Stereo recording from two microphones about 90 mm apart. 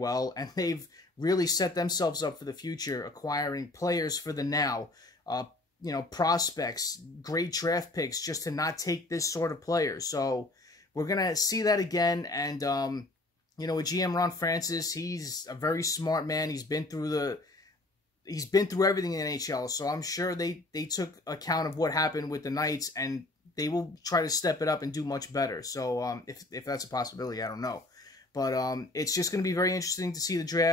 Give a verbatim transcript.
well, and they've really set themselves up for the future, acquiring players for the now, uh, you know, prospects, great draft picks, just to not take this sort of player. So we're going to see that again. And, um, you know, with G M Ron Francis, he's a very smart man. He's been through the, he's been through everything in the N H L. So I'm sure they, they took account of what happened with the Knights, and they will try to step it up and do much better. So um, if, if that's a possibility, I don't know. But um, it's just going to be very interesting to see the draft.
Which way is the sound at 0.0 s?
45° left (ahead or behind).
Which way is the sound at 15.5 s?
40° left (ahead or behind).